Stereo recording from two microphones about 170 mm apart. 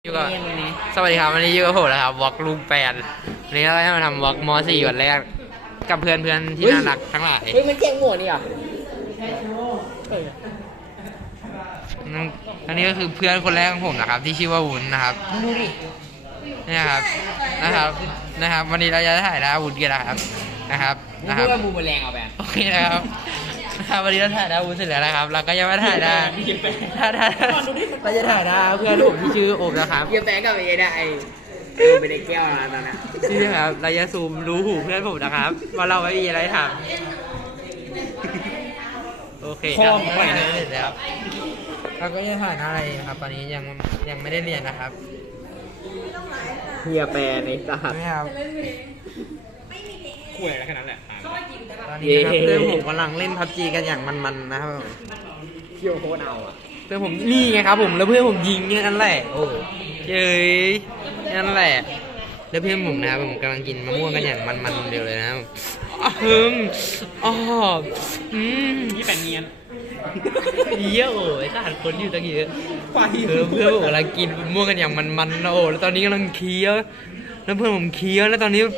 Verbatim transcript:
อยู่กับสวัสดีครับวันนี้อยู่กับผมนะครับวอล์กลุงแปดวันนี้เราจะมาทำวอล์กมอสี่วันแรกกับเพื่อนเพื่อนที่น่ารักทั้งหลายเฮ้ยมันเก่งหมวดนี่อ่ะอันนี้ก็คือเพื่อนคนแรกของผมนะครับที่ชื่อว่าวุ้นนะครับนี่นะครับนะครับนะครับวันนี้เราจะถ่ายหน้าวุ้นกันนะครับนะครับนะครับบูมแรงเอาแบบโอเคนะครับวันนี้เราถ่ายหน้าวุ้นเสร็จแล้วนะครับเราก็ยังไม่ถ่ายหน้าถ้าถ้าเราจะถ่ายหน้าเพื่อนผมที่ชื่อโอมนะครับเยี่ยมแปลงกับไอ้ได้ไอ้ไม่ได้แก้วอะไรตอนนั้นนี่ครับเราจะซูมรู้หูเพื่อนผมนะครับว่าเราไม่มีอะไรทำโอเคครับเสร็จแล้วเราก็ยังถ่ายหน้าอะไรครับตอนนี้ยังยังไม่ได้เรียนนะครับเฮียแปลในสหไม่ครับคุยอะไรแค่นั้นแหละตอนนี้นะครับเพื่อนผมกำลังเล่นพับจีกันอย่างมันๆนะครับเที่ยวโคตรเอาอ่ะเพื่อนผมนี่ไงครับผมแล้วเพื่อนผมยิงเนี่ยนั่นแหละโอ้เย้ยนั่นแหละแล้วเพื่อนผมนะครับผมกำลังกินมะม่วงกันอย่างมันๆเดียวเลยนะครับอืมอ๋ออืมนี่แปลงเงียนเยอะโอ้ยขาดคนอยู่ตะกี้เออเพื่อนผมกำลังกินมะม่วงกันอย่างมันๆโอ้แล้วตอนนี้กำลังเคี้ยวแล้วเพื่อนผมเคี้ยวแล้วตอนนี้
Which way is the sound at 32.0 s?
80° right.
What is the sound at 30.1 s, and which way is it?
A woman's voice, 75° right (ahead or behind).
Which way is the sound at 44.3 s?
Centre (ahead or behind).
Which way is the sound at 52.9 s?
5° right (ahead or behind).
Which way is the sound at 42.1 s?
30° left (ahead or behind).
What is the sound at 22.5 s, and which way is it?
Speech, 5° left (ahead or behind).